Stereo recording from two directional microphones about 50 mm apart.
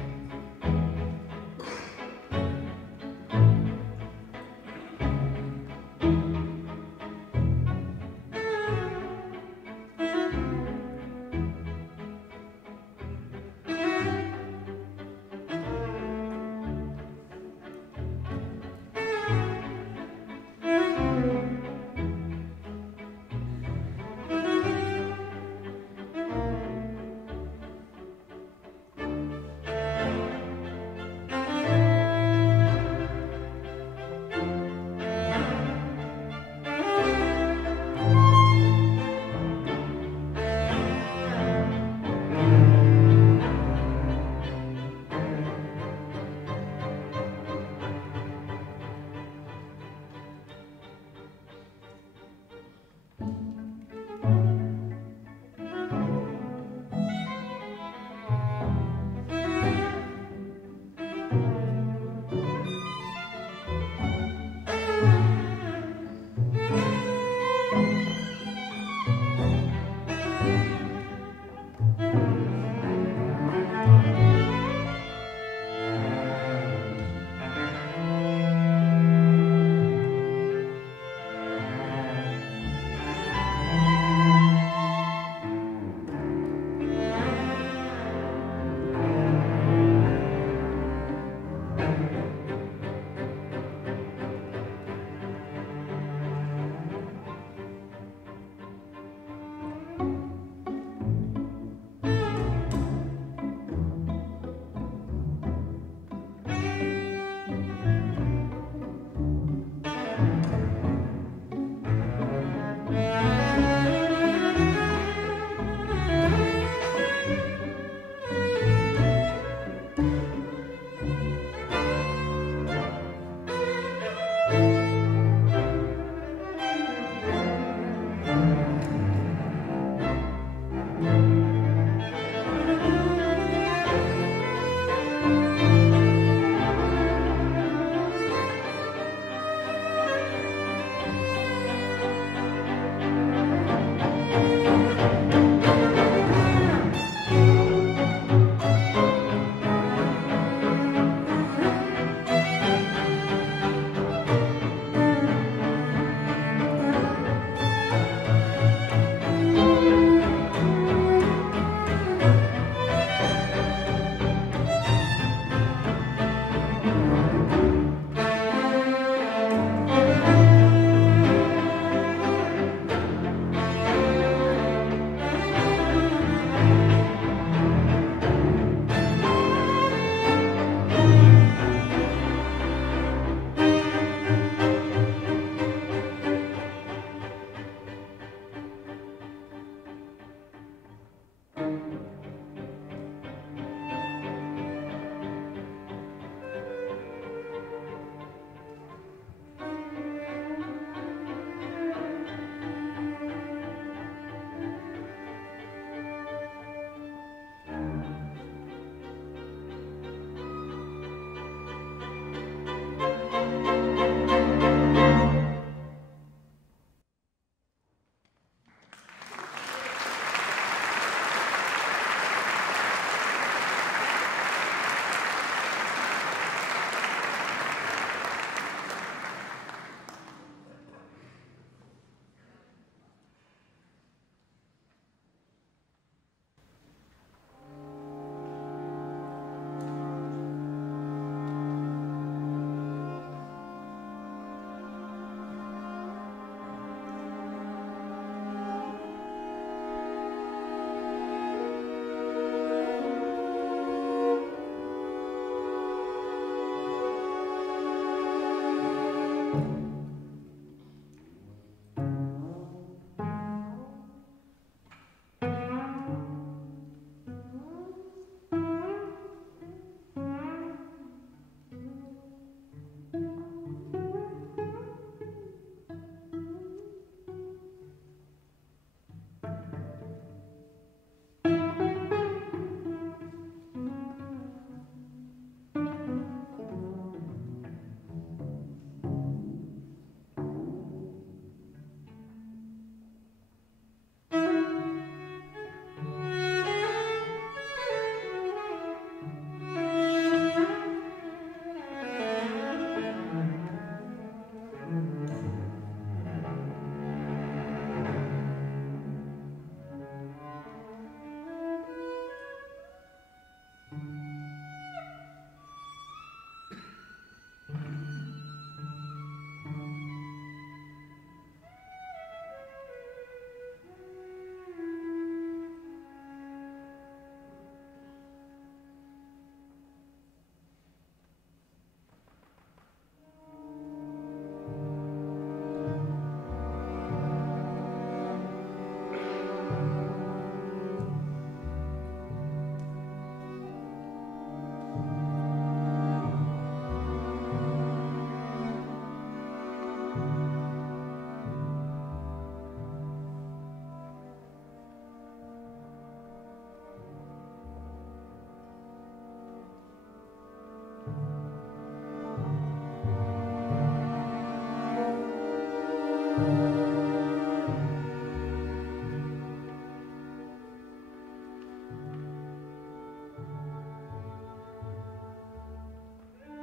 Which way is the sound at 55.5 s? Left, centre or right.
Right.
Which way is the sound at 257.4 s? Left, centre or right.
Right.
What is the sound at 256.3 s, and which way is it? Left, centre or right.
Music, centre.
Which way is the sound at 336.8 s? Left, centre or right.
Right.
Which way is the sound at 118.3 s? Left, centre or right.
Right.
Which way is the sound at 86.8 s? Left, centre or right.
Right.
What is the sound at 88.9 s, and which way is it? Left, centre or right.
Music, right.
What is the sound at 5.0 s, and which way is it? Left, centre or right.
Music, centre.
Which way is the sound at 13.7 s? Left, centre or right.
Right.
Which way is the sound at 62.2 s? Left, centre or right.
Centre.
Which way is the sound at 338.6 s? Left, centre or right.
Right.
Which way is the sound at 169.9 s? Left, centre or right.
Right.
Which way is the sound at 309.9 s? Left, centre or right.
Right.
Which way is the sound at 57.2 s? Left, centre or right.
Centre.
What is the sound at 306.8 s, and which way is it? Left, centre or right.
Cello, right.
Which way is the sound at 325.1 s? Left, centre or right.
Right.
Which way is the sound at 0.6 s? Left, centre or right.
Centre.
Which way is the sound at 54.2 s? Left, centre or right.
Right.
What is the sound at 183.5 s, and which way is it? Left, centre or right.
Music, right.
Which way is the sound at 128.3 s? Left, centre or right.
Right.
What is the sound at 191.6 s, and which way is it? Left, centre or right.
Music, right.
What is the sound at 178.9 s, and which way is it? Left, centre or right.
Music, right.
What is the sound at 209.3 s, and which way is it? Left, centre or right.
Music, centre.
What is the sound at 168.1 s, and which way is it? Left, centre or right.
Music, right.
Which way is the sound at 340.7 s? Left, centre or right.
Right.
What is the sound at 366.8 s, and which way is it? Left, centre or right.
Music, right.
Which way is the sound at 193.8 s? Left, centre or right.
Right.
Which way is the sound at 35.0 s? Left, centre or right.
Right.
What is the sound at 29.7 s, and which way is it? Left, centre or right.
Music, right.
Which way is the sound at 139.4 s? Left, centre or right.
Right.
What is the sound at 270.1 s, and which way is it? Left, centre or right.
Music, right.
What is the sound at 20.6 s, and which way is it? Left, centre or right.
Music, right.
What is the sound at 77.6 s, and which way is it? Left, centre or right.
Music, right.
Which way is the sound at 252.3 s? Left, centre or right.
Right.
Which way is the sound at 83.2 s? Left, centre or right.
Right.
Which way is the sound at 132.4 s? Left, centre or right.
Right.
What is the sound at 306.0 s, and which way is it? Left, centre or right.
Music, right.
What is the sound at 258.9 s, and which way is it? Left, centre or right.
Music, right.